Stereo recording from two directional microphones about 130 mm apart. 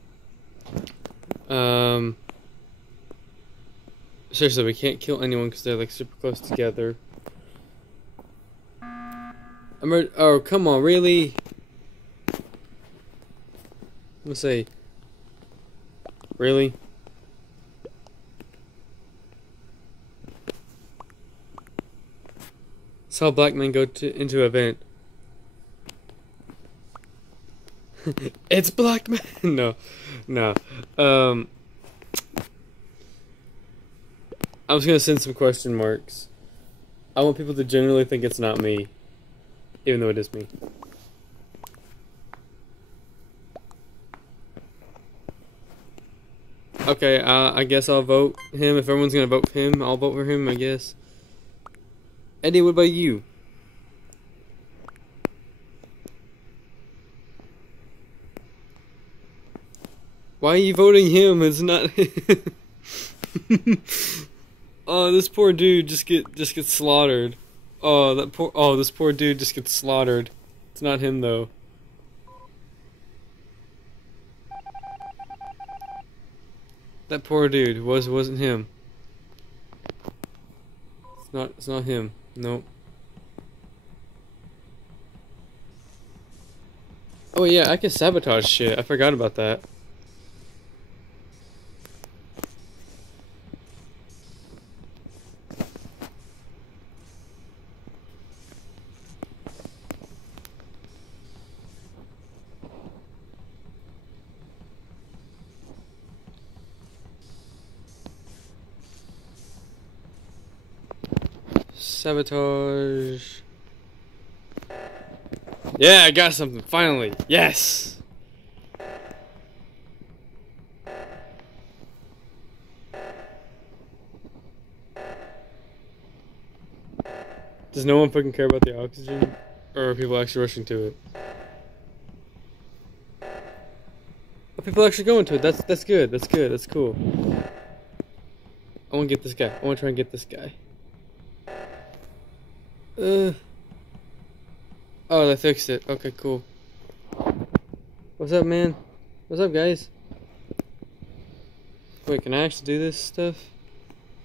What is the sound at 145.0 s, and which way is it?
Speech, 20° right (ahead or behind).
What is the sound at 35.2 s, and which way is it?
Speech, 25° right (ahead or behind).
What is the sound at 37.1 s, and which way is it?
Speech, 5° right (ahead or behind).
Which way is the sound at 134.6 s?
15° right (ahead or behind).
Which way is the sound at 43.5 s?
Centre (ahead or behind).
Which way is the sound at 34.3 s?
Centre (ahead or behind).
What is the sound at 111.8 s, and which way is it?
Speech, 10° right (ahead or behind).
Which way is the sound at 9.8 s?
20° right (ahead or behind).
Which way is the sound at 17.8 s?
Centre (ahead or behind).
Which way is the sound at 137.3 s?
Centre (ahead or behind).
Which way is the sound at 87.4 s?
25° right (ahead or behind).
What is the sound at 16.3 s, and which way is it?
Speech, 10° right (ahead or behind).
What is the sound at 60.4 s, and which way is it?
A man's voice, 10° right (ahead or behind).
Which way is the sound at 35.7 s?
10° right (ahead or behind).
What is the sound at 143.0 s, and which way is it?
Speech, 25° right (ahead or behind).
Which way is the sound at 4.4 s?
15° right (ahead or behind).